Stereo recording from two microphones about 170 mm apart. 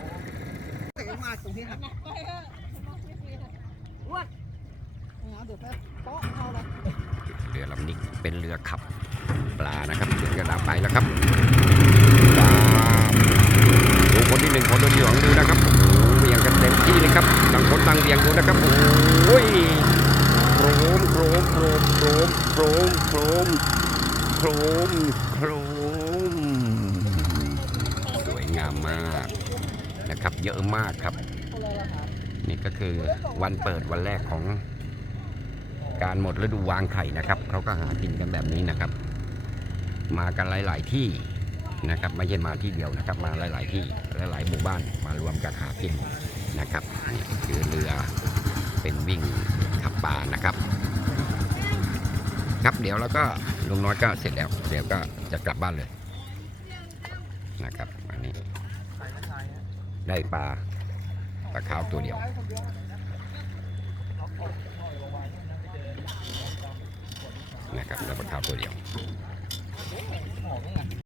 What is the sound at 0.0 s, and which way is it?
Vehicle, 90° right.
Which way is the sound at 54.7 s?
15° left (ahead or behind).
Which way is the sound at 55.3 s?
Centre (ahead or behind).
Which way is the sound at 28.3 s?
10° right (ahead or behind).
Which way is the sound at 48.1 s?
20° right (ahead or behind).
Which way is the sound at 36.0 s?
5° right (ahead or behind).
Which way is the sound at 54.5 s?
20° right (ahead or behind).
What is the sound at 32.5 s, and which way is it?
Speech, 5° right (ahead or behind).